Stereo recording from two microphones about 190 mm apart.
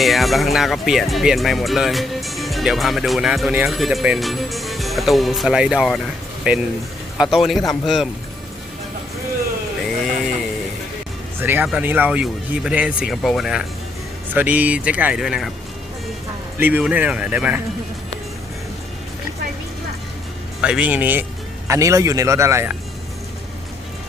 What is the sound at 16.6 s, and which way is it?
Speech, 10° right (ahead or behind).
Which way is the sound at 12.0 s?
5° right (ahead or behind).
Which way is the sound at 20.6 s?
5° right (ahead or behind).